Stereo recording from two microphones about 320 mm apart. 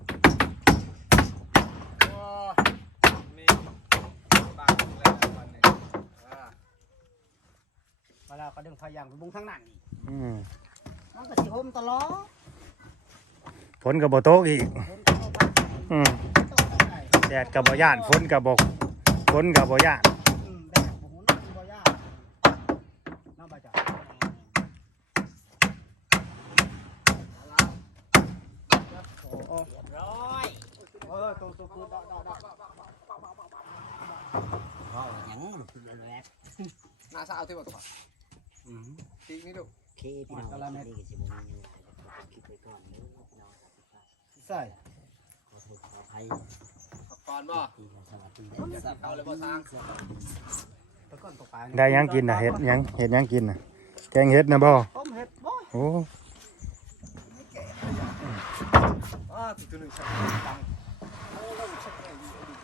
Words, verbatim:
มีบางแล้ววันนี้เวลาก็ดึงพยายามไปบุ้งทั้งนั้นอีกมันก็สิโฮมตลอดฝนกับบ่ตกอีกแดดกับบ่ย่านฝนกับบ่ฝนกับบ่ย่านแดดบ่หุ่นบ่ย่านน้ำบ่จ้ะเรียบร้อยเออตัวตัวคือดอกดอกดอกอ๋อยังแรกน่าจะเอาที่บ่ตัวอืมทีนี้ดูเคพี่น้องกะละเม็ดนี่สิบ่มีคิดไปก่อนเด้อพี่น้องใส่ขอโทษขออภัยก่อนบ่เอาเลยบ่ทางได้ยังกินน่ะเฮ็ดยังเฮ็ดยังกินน่ะแกงเฮ็ดน่ะบ่ต้มเฮ็ดบ่โอ้อ่าตัวนึงสั่งตังโอ้ลงสักหน่อย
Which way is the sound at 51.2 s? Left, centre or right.
Centre.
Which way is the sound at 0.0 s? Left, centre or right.
Centre.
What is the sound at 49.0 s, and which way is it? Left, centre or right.
Speech, left.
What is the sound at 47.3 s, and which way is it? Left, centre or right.
Speech, left.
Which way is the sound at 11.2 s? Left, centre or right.
Centre.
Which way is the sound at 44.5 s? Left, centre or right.
Centre.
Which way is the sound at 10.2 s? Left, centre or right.
Centre.